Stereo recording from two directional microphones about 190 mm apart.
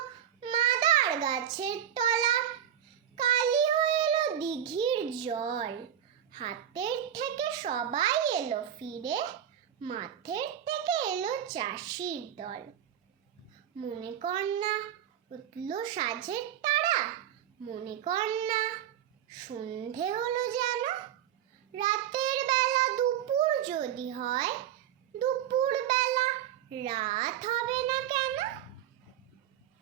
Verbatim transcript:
Mother গাছের তলা, কালি হয়ে এলো দিঘির জল। হাতের থেকে সবাই এলো ফিরে, মাঠের থেকে এলো চাষির দল। মনে কর না উঠল সাঁঝের তারা, মনে কর না সন্ধে হলো যেন। রাতের বেলা দুপুর যদি হয়, দুপুর বেলা রাত হবে না কেন?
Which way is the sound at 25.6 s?
25° right (ahead or behind).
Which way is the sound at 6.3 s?
25° right (ahead or behind).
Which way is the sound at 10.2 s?
20° right (ahead or behind).